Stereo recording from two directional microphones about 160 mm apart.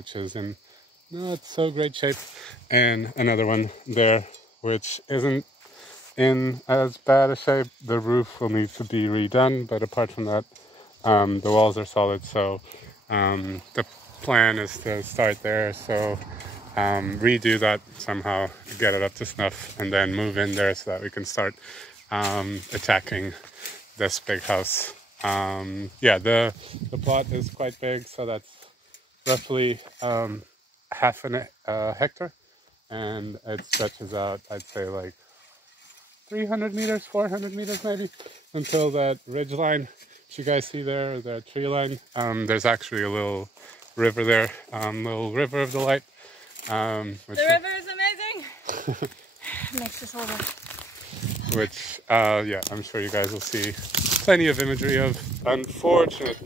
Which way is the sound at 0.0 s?
30° right (ahead or behind).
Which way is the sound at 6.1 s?
20° left (ahead or behind).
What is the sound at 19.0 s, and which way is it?
Speech, 10° left (ahead or behind).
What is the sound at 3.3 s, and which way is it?
Speech, 60° left (ahead or behind).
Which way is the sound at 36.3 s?
15° right (ahead or behind).